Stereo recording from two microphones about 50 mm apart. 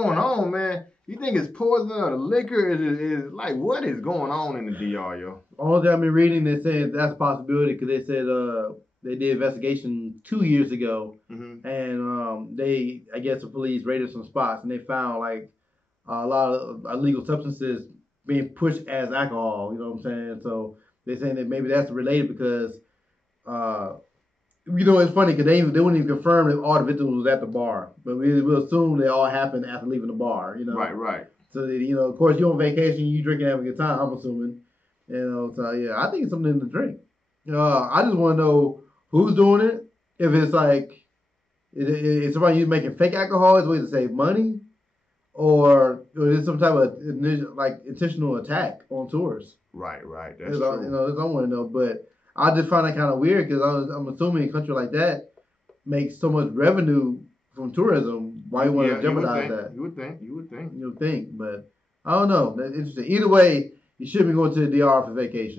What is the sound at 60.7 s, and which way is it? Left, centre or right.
A man's voice, right.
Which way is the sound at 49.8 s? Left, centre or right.
Centre.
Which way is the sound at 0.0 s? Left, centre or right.
Centre.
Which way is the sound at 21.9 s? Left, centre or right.
Right.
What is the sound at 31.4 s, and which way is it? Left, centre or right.
Speech, right.